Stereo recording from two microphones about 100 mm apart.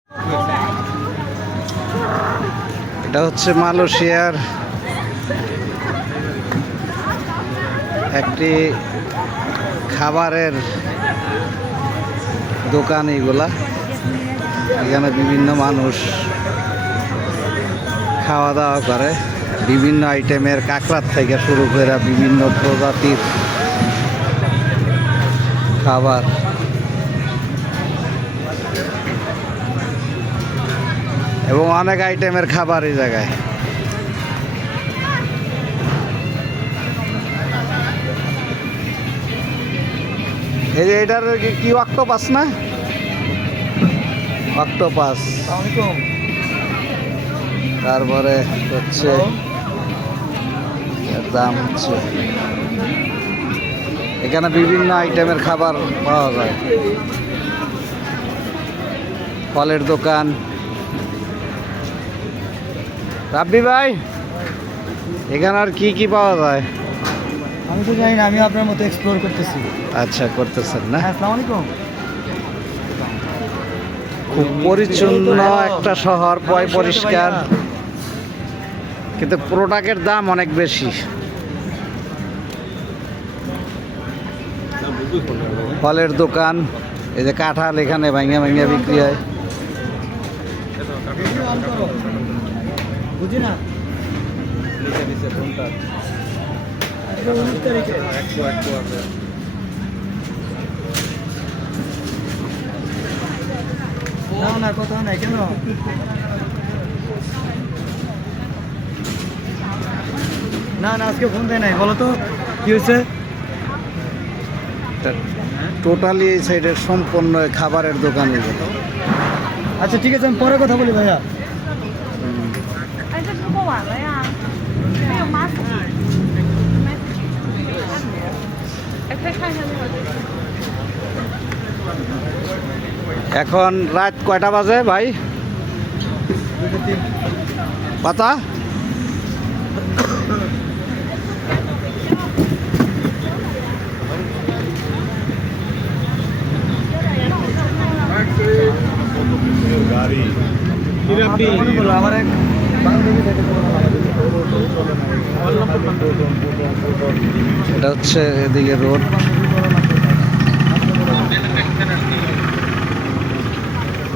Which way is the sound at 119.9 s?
55° right (ahead or behind).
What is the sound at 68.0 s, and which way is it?
A man's voice, 45° left (ahead or behind).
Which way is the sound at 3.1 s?
5° right (ahead or behind).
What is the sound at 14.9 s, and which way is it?
Speech, 10° right (ahead or behind).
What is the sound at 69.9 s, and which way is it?
Speech, centre (ahead or behind).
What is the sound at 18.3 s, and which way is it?
Speech, 10° right (ahead or behind).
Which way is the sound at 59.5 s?
5° right (ahead or behind).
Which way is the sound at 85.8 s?
25° left (ahead or behind).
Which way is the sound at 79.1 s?
15° right (ahead or behind).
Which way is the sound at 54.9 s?
Centre (ahead or behind).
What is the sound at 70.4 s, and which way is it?
A man's voice, 5° right (ahead or behind).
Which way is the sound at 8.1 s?
15° right (ahead or behind).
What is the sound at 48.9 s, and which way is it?
Speech, 20° right (ahead or behind).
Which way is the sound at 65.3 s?
Centre (ahead or behind).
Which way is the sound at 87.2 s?
5° left (ahead or behind).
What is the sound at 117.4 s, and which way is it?
Speech, 35° right (ahead or behind).